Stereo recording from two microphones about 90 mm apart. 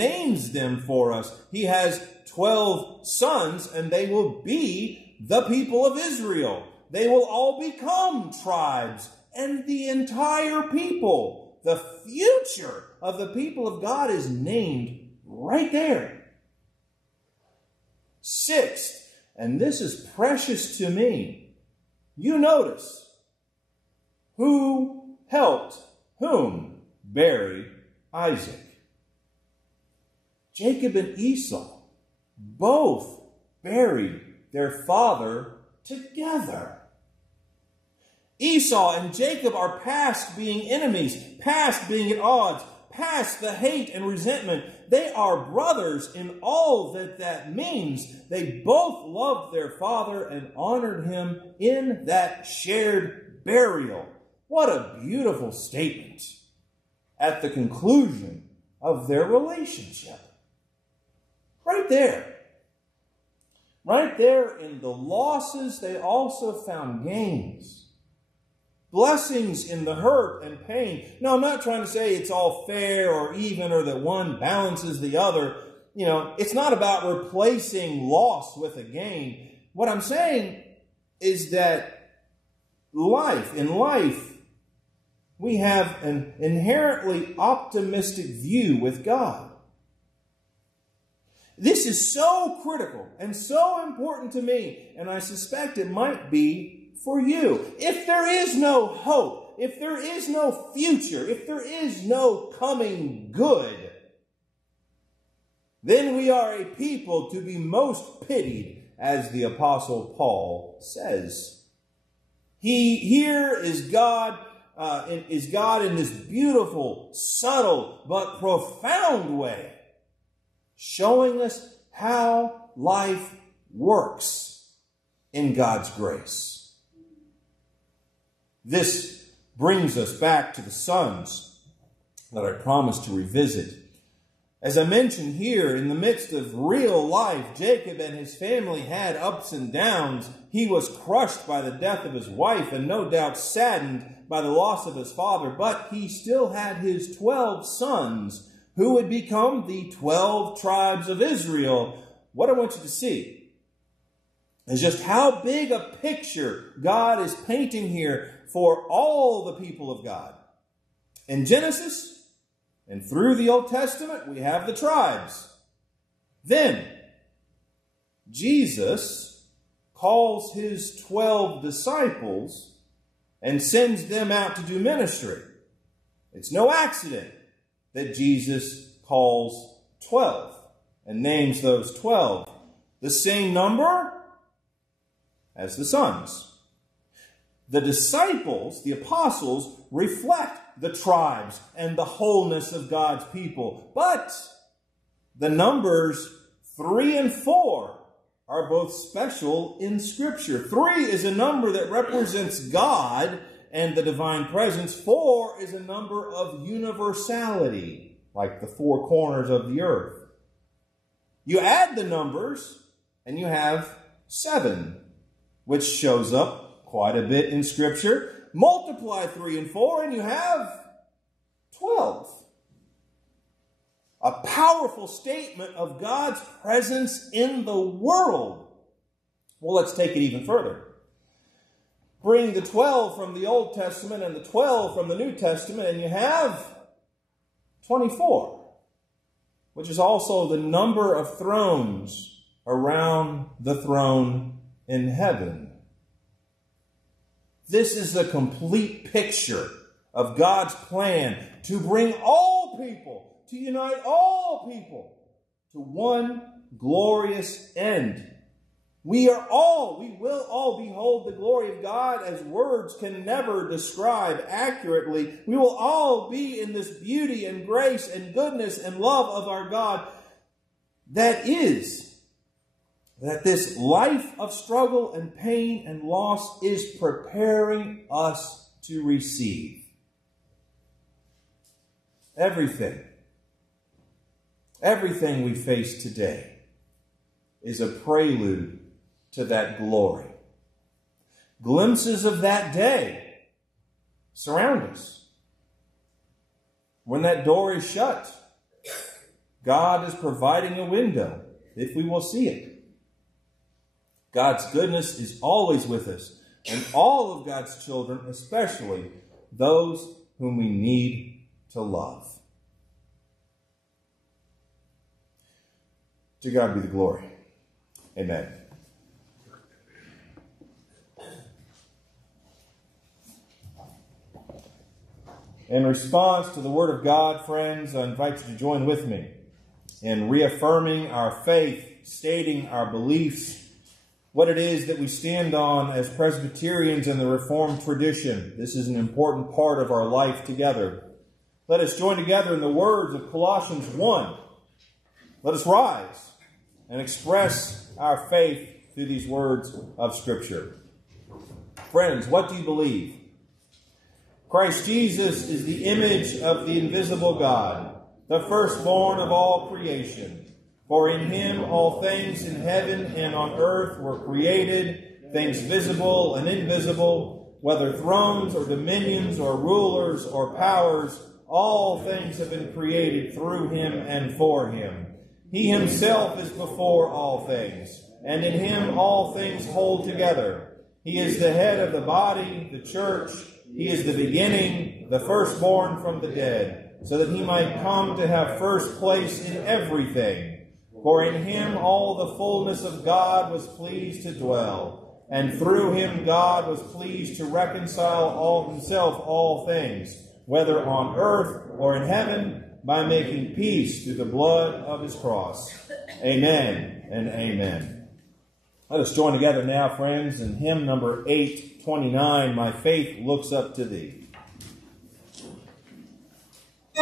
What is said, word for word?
names them for us. He has twelve sons, and they will be the people of Israel. They will all become tribes and the entire people. The future of the people of God is named right there. Sixth, and this is precious to me, you notice who helped whom bury Isaac. Jacob and Esau both buried their father together. Esau and Jacob are past being enemies, past being at odds, past the hate and resentment. They are brothers in all that that means. They both loved their father and honored him in that shared burial. What a beautiful statement at the conclusion of their relationship. Right there. Right there in the losses, they also found gains. Blessings in the hurt and pain. Now, I'm not trying to say it's all fair or even or that one balances the other. You know, it's not about replacing loss with a gain. What I'm saying is that life, in life, we have an inherently optimistic view with God. This is so critical and so important to me, and I suspect it might be for you. If there is no hope, if there is no future, if there is no coming good, then we are a people to be most pitied, as the Apostle Paul says. He here is God, uh, is God in this beautiful, subtle, but profound way, showing us how life works in God's grace. This brings us back to the sons that I promised to revisit. As I mentioned here, in the midst of real life, Jacob and his family had ups and downs. He was crushed by the death of his wife and no doubt saddened by the loss of his father, but he still had his twelve sons who would become the twelve tribes of Israel. What I want you to see is just how big a picture God is painting here for all the people of God. In Genesis and through the Old Testament, we have the tribes. Then, Jesus calls his twelve disciples and sends them out to do ministry. It's no accident that Jesus calls twelve and names those twelve. The same number as the sons. The disciples, the apostles, reflect the tribes and the wholeness of God's people. But the numbers three and four are both special in Scripture. Three is a number that represents God and the divine presence. Four is a number of universality, like the four corners of the earth. You add the numbers and you have seven, which shows up quite a bit in Scripture. Multiply three and four and you have twelve. A powerful statement of God's presence in the world. Well, let's take it even further. Bring the twelve from the Old Testament and the twelve from the New Testament, and you have twenty-four, which is also the number of thrones around the throne in heaven. This is a complete picture of God's plan to bring all people, to unite all people to one glorious end. We are all, we will all behold the glory of God as words can never describe accurately. We will all be in this beauty and grace and goodness and love of our God. That is, that this life of struggle and pain and loss is preparing us to receive everything. Everything we face today is a prelude to that glory. Glimpses of that day surround us. When that door is shut, God is providing a window, if we will see it. God's goodness is always with us, and all of God's children, especially those whom we need to love. To God be the glory. Amen. In response to the Word of God, friends, I invite you to join with me in reaffirming our faith, stating our beliefs, what it is that we stand on as Presbyterians in the Reformed tradition. This is an important part of our life together. Let us join together in the words of Colossians one. Let us rise and express our faith through these words of Scripture. Friends, what do you believe? Christ Jesus is the image of the invisible God, the firstborn of all creation. For in him all things in heaven and on earth were created, things visible and invisible, whether thrones or dominions or rulers or powers, all things have been created through him and for him. He himself is before all things, and in him all things hold together. He is the head of the body, the church. He is the beginning, the firstborn from the dead, so that he might come to have first place in everything. For in him all the fullness of God was pleased to dwell, and through him God was pleased to reconcile all himself all things, whether on earth or in heaven, by making peace through the blood of his cross. Amen and amen. Let us join together now, friends, in hymn number eight twenty-nine, My Faith Looks Up to Thee.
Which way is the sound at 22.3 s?
35° right (ahead or behind).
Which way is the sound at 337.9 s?
30° right (ahead or behind).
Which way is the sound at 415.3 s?
Centre (ahead or behind).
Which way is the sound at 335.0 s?
35° right (ahead or behind).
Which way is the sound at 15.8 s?
Centre (ahead or behind).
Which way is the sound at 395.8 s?
30° right (ahead or behind).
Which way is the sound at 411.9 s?
15° right (ahead or behind).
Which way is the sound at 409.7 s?
20° right (ahead or behind).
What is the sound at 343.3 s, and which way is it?
Speech, 25° right (ahead or behind).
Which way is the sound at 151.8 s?
Centre (ahead or behind).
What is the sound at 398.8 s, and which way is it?
Mantra, 35° right (ahead or behind).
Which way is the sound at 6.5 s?
Centre (ahead or behind).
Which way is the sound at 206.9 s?
5° left (ahead or behind).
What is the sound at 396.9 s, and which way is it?
A man's voice, 30° right (ahead or behind).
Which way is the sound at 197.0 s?
30° right (ahead or behind).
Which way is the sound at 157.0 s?
Centre (ahead or behind).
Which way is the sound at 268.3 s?
35° right (ahead or behind).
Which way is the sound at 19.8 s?
Centre (ahead or behind).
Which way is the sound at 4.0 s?
Centre (ahead or behind).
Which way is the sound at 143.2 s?
5° left (ahead or behind).